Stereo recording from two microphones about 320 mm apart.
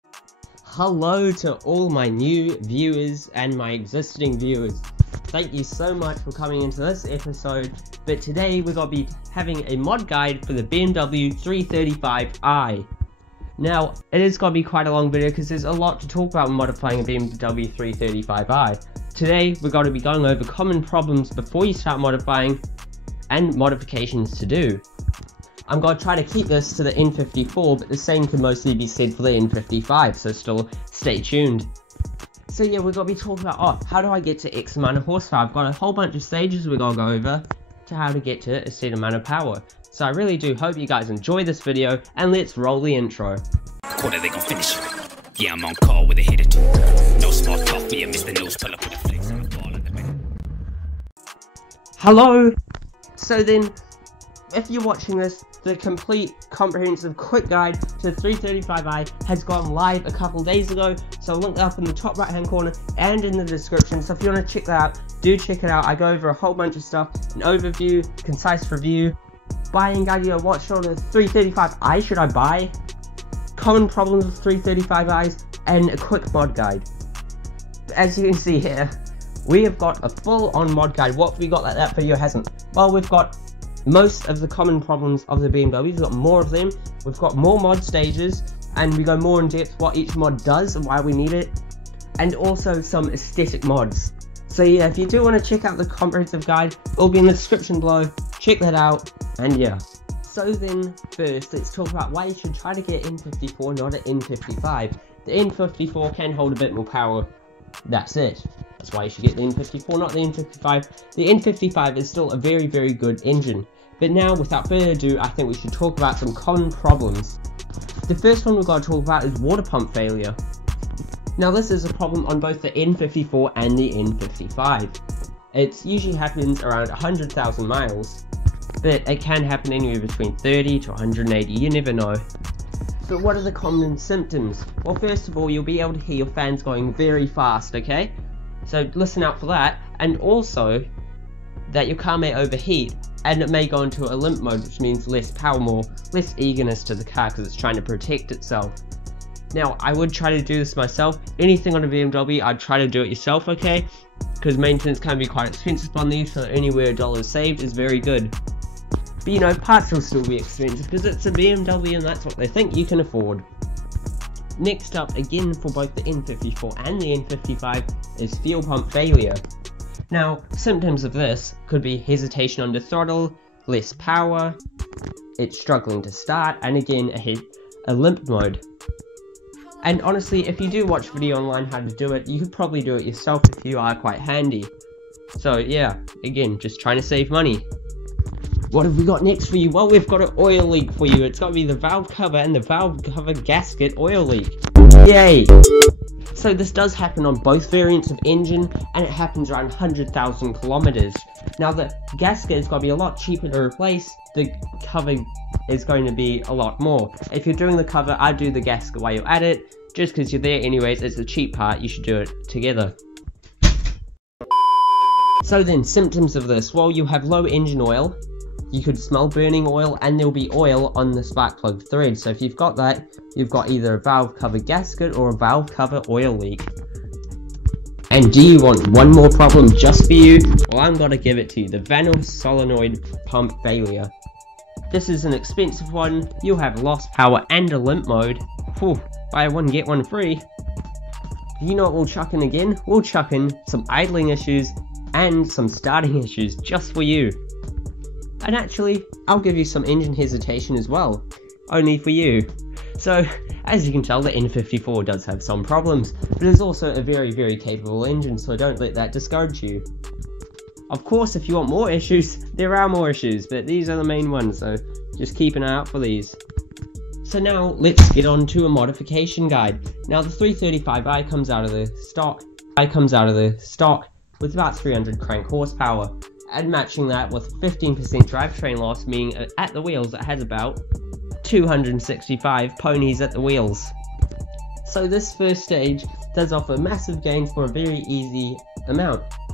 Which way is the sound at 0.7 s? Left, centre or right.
Centre.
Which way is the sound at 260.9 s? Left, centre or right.
Centre.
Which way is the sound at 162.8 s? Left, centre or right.
Centre.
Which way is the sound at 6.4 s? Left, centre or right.
Centre.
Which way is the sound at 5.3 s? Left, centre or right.
Centre.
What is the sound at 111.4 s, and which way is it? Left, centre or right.
Speech, centre.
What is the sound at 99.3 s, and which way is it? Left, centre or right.
Speech, centre.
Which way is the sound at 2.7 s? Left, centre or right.
Centre.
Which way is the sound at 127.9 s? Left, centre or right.
Centre.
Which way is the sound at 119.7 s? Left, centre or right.
Centre.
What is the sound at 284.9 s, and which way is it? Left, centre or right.
Speech, centre.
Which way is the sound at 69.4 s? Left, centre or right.
Centre.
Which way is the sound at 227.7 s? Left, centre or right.
Centre.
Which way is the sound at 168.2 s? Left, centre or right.
Centre.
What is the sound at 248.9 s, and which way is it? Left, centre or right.
Speech, centre.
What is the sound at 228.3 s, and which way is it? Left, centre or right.
Speech, left.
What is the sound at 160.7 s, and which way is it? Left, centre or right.
Speech, left.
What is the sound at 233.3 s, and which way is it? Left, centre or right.
Speech, centre.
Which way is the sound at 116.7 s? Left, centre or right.
Centre.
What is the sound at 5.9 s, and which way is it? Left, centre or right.
Speech, centre.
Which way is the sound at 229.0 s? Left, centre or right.
Centre.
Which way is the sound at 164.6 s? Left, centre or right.
Centre.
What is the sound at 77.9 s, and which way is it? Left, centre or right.
Speech, centre.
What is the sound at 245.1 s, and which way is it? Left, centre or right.
Speech, centre.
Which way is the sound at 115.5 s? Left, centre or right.
Centre.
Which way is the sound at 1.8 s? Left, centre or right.
Left.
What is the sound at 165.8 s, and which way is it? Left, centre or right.
Speech, centre.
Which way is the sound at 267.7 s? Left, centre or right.
Centre.